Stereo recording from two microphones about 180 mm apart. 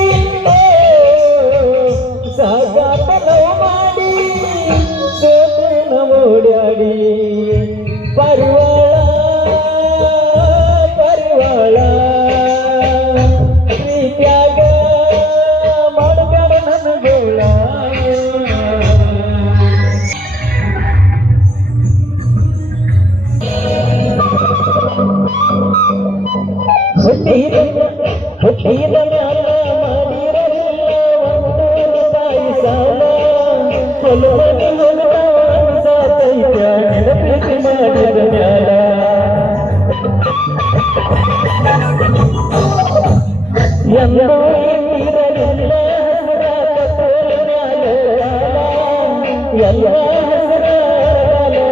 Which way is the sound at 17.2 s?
60° right (ahead or behind).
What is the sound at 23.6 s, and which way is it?
Music, 35° left (ahead or behind).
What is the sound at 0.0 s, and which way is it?
Music, 30° right (ahead or behind).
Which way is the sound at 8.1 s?
35° right (ahead or behind).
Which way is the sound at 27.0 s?
45° right (ahead or behind).